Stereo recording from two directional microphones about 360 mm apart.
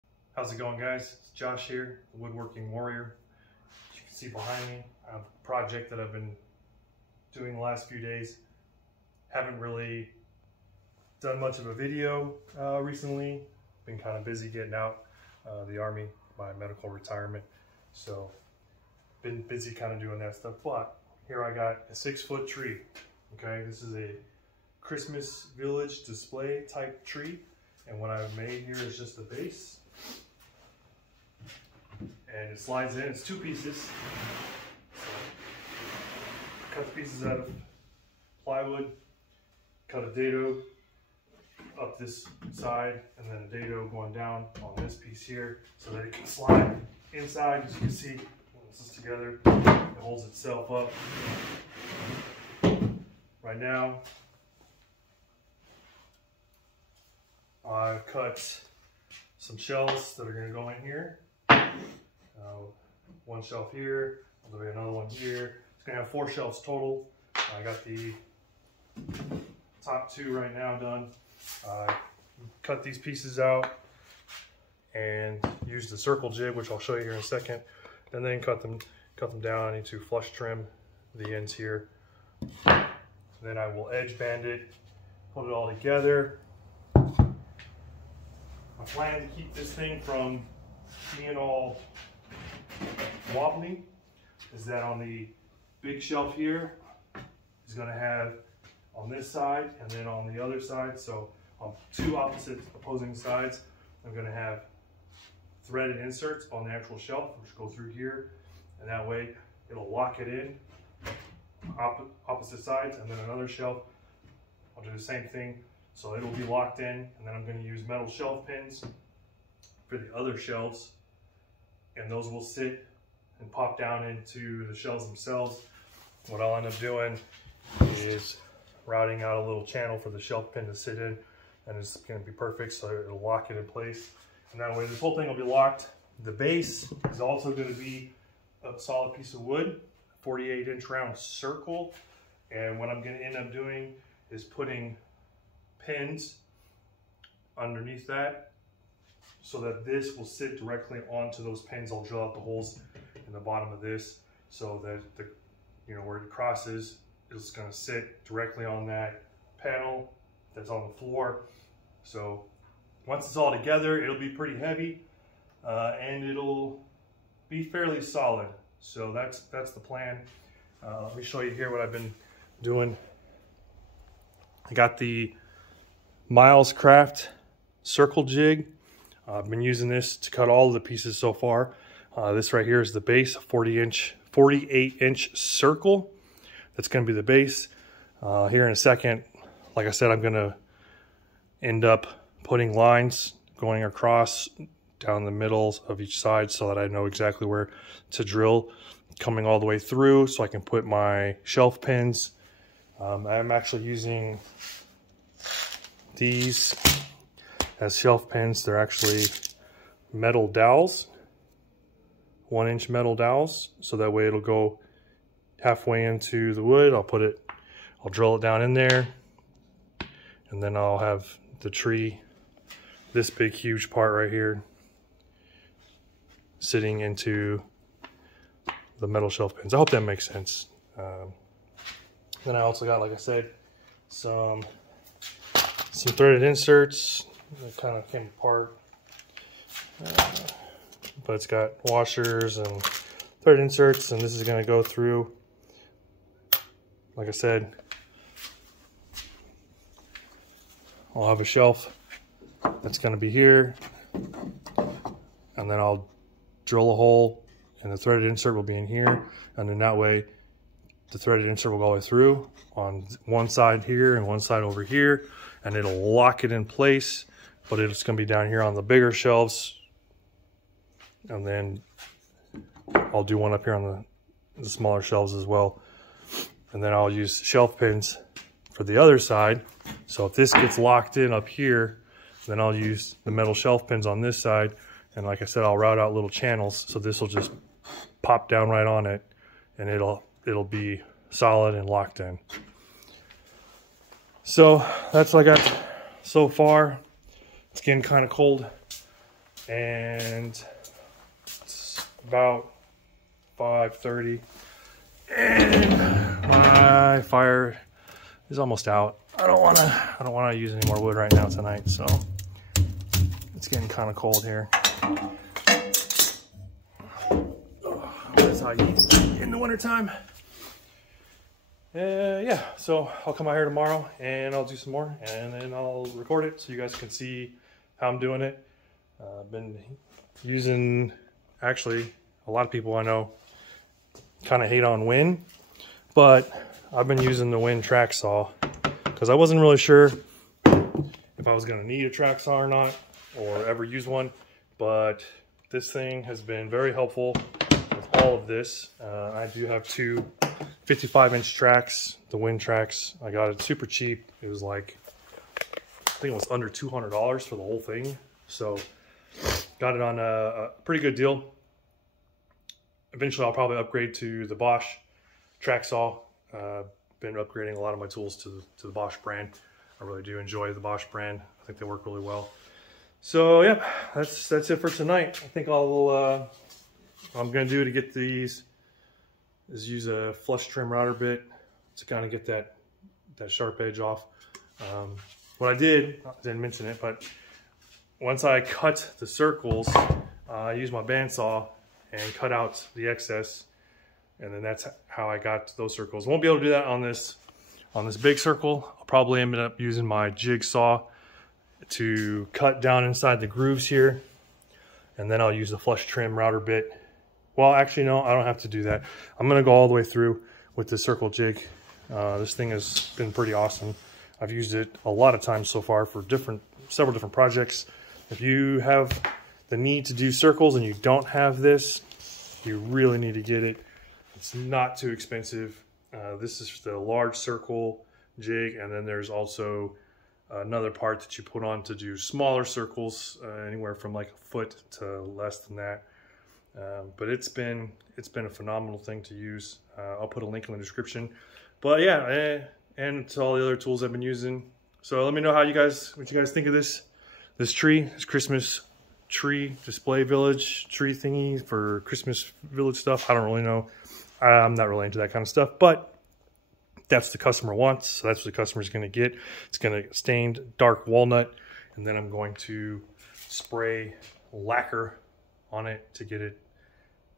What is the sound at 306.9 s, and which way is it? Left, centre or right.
Speech, centre.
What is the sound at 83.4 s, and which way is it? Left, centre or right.
Speech, centre.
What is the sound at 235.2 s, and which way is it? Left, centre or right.
Speech, centre.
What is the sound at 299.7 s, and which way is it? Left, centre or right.
Speech, centre.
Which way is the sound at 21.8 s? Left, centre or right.
Centre.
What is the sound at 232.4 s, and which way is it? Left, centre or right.
Speech, centre.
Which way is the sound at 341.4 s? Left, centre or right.
Right.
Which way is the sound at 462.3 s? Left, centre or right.
Centre.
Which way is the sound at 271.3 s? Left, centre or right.
Centre.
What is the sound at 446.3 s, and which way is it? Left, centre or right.
Speech, right.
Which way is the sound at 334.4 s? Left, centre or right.
Centre.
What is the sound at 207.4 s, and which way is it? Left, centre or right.
Music, centre.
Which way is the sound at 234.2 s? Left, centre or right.
Right.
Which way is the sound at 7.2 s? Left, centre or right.
Centre.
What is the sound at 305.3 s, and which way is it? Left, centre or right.
Speech, centre.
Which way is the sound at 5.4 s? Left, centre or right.
Centre.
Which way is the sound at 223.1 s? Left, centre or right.
Centre.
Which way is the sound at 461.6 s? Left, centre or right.
Right.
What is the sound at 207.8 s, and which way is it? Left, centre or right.
Speech, centre.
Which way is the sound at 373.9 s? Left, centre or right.
Centre.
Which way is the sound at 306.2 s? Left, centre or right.
Right.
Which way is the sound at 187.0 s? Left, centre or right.
Centre.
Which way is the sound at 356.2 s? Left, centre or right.
Centre.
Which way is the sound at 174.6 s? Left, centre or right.
Centre.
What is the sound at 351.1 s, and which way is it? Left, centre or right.
Speech, centre.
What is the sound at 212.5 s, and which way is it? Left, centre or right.
Speech, centre.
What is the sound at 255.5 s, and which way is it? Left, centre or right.
A man's voice, centre.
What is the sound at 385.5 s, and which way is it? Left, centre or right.
Speech, centre.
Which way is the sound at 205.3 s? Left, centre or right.
Right.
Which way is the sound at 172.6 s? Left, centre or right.
Centre.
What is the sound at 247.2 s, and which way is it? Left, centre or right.
Speech, centre.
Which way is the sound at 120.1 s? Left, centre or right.
Centre.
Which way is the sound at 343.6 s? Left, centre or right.
Centre.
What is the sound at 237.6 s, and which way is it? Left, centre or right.
Speech, centre.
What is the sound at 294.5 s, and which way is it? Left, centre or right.
Speech, centre.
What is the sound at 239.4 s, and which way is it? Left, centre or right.
Speech, centre.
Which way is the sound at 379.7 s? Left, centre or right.
Centre.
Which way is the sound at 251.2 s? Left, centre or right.
Centre.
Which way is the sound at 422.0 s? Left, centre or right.
Right.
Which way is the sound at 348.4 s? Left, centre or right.
Centre.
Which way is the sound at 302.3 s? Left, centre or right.
Centre.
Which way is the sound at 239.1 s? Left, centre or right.
Right.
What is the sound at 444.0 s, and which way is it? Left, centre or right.
Speech, centre.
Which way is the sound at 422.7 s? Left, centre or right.
Centre.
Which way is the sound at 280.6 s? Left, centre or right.
Centre.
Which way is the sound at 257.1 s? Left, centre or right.
Centre.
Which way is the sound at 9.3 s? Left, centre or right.
Centre.